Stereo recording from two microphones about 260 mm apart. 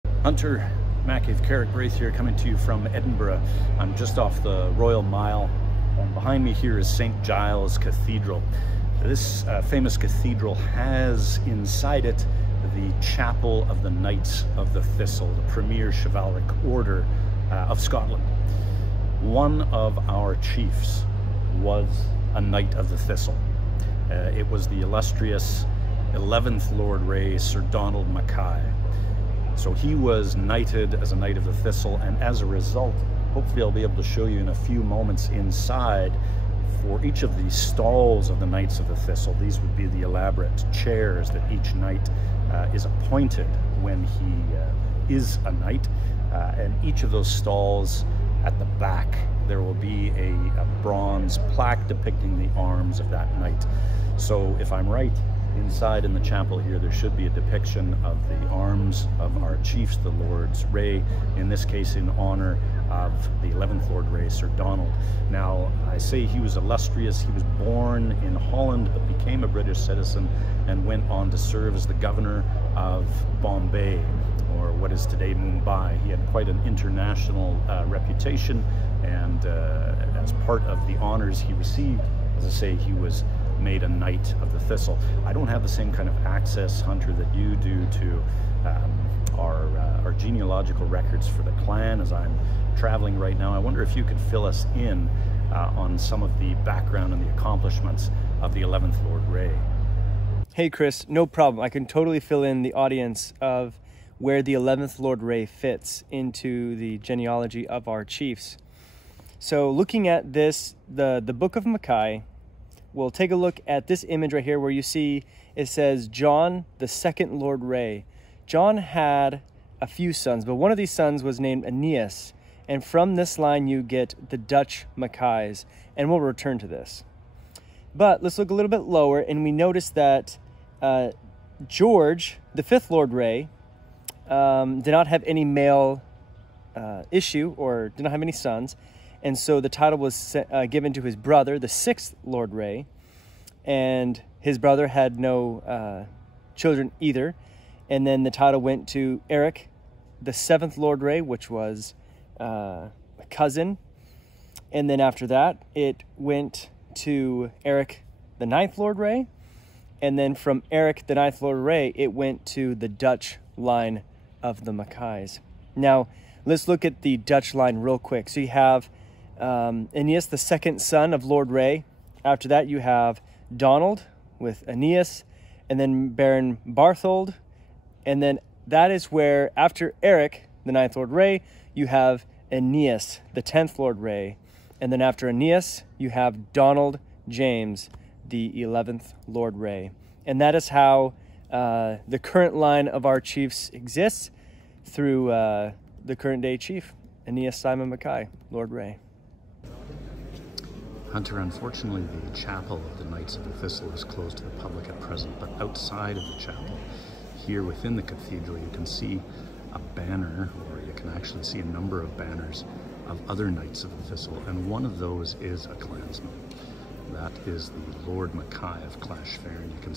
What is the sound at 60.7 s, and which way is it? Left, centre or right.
Speech, centre.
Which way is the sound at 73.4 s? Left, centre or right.
Centre.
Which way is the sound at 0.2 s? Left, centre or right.
Centre.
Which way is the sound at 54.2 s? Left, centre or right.
Centre.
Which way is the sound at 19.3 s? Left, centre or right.
Centre.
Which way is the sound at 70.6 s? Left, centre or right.
Centre.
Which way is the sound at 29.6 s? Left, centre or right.
Centre.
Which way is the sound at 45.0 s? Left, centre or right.
Centre.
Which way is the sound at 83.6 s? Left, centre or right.
Centre.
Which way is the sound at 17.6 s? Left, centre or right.
Centre.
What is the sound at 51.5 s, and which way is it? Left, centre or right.
Speech, centre.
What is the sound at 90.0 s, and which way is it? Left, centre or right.
Speech, centre.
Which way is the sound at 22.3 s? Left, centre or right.
Centre.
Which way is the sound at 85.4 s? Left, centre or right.
Centre.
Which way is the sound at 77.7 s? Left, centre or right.
Centre.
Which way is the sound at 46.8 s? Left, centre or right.
Centre.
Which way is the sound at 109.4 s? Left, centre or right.
Centre.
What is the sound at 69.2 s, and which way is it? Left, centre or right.
Speech, centre.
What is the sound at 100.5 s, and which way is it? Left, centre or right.
Speech, centre.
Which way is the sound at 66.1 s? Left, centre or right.
Centre.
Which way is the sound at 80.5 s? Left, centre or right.
Centre.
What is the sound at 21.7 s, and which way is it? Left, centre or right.
Speech, centre.